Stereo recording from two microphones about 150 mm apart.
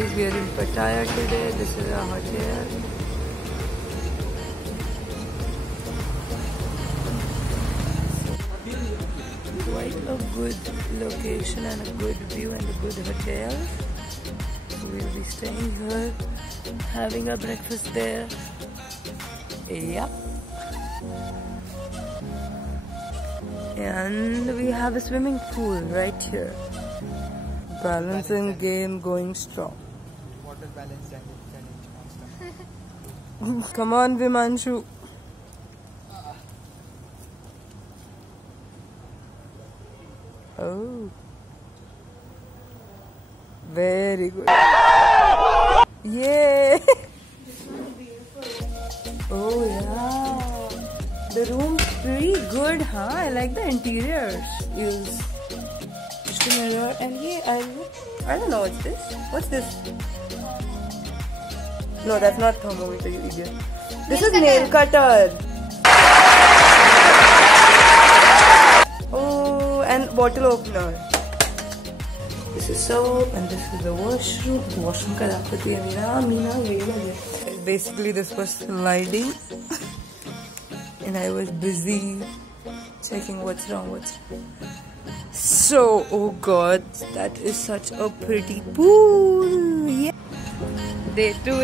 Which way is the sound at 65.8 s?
Centre (ahead or behind).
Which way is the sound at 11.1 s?
Centre (ahead or behind).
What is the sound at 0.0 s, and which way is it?
Speech, centre (ahead or behind).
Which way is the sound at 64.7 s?
15° left (ahead or behind).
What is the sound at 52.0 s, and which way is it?
A woman's voice, 15° left (ahead or behind).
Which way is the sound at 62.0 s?
Centre (ahead or behind).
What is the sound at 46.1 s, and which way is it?
Speech, 20° left (ahead or behind).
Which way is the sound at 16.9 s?
10° left (ahead or behind).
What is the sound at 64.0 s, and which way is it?
Music, centre (ahead or behind).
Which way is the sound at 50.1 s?
Centre (ahead or behind).